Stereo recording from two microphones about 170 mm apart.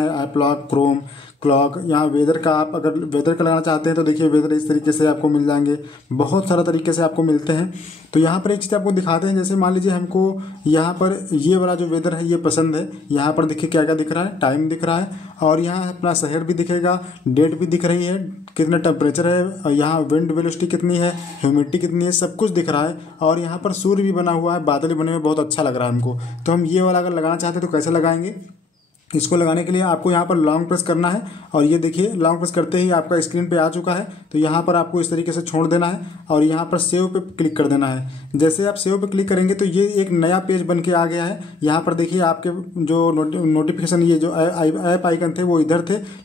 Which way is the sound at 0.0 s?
25° left (ahead or behind).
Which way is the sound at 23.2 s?
35° left (ahead or behind).